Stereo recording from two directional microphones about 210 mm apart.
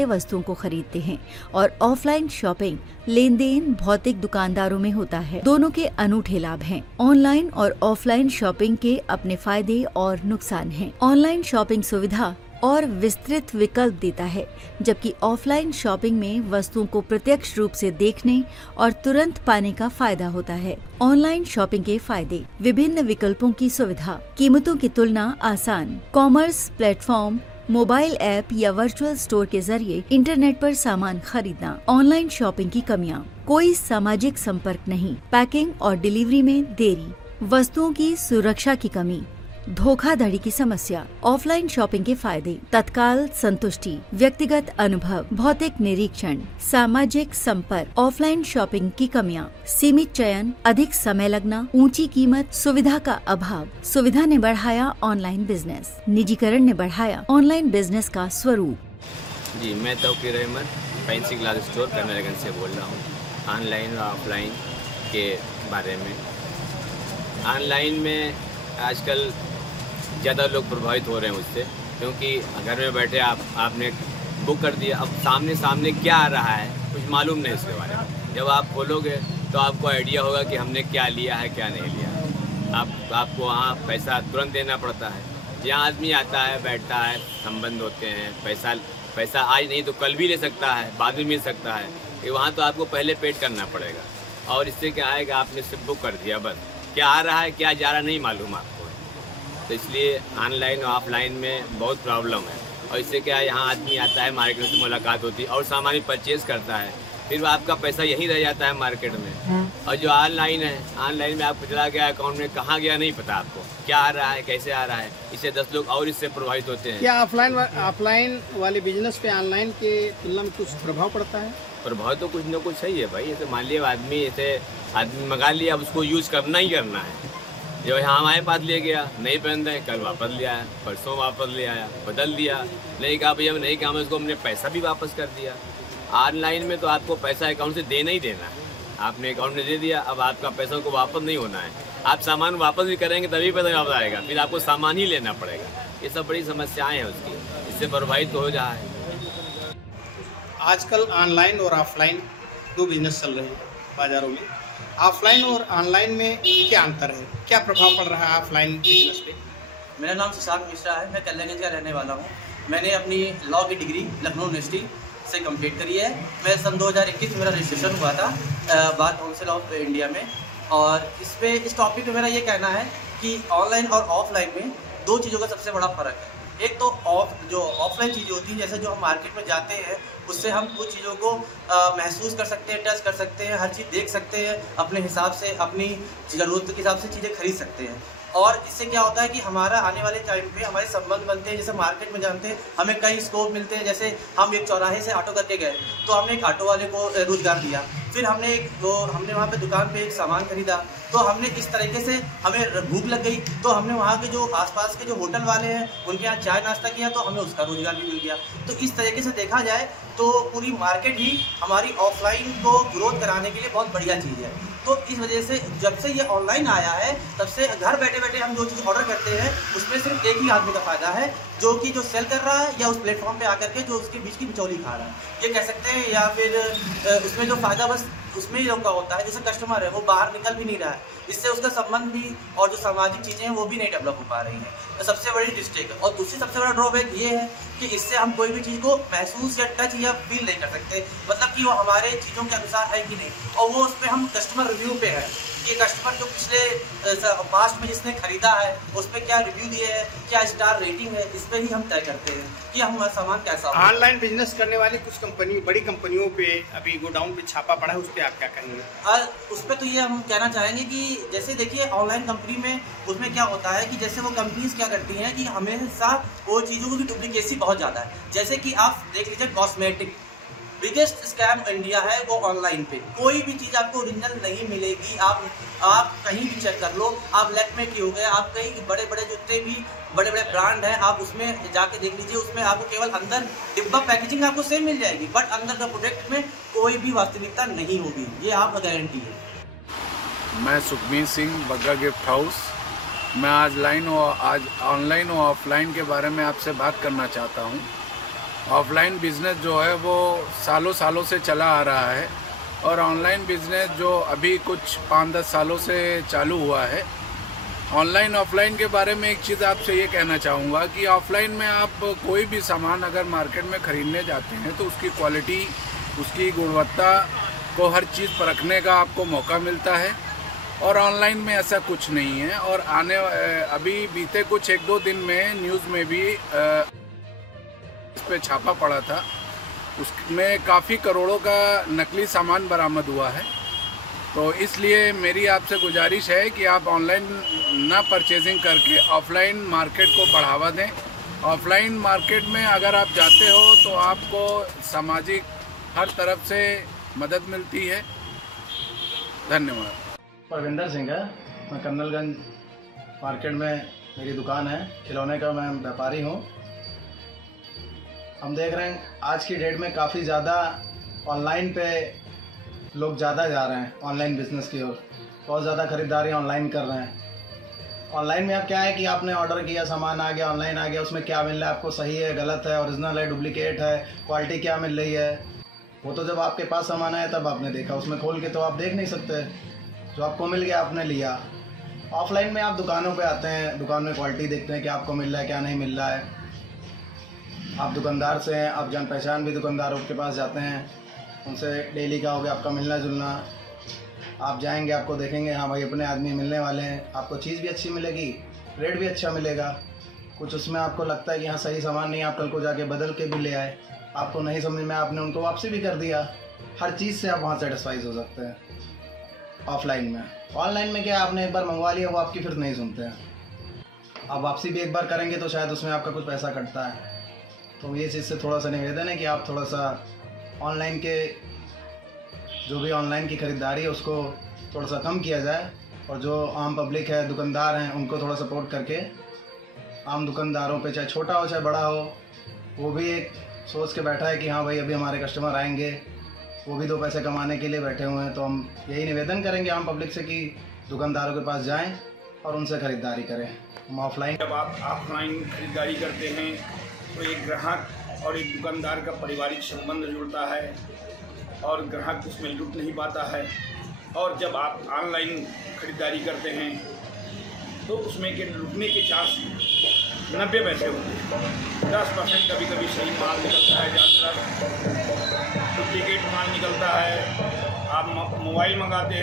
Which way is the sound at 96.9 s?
Centre (ahead or behind).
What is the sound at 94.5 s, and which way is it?
Speech, centre (ahead or behind).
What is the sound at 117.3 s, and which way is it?
Speech, 20° left (ahead or behind).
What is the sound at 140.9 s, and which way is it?
Speech, centre (ahead or behind).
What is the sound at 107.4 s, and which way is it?
Speech, centre (ahead or behind).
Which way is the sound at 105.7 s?
Centre (ahead or behind).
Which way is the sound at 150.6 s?
20° left (ahead or behind).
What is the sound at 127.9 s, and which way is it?
Speech, centre (ahead or behind).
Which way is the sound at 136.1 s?
Centre (ahead or behind).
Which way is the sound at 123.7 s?
Centre (ahead or behind).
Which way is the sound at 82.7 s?
Centre (ahead or behind).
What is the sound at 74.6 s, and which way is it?
Speech, centre (ahead or behind).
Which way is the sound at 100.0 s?
Centre (ahead or behind).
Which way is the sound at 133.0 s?
Centre (ahead or behind).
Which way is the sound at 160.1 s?
20° right (ahead or behind).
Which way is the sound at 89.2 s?
Centre (ahead or behind).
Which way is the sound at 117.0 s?
20° left (ahead or behind).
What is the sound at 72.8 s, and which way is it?
Speech, centre (ahead or behind).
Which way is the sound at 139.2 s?
Centre (ahead or behind).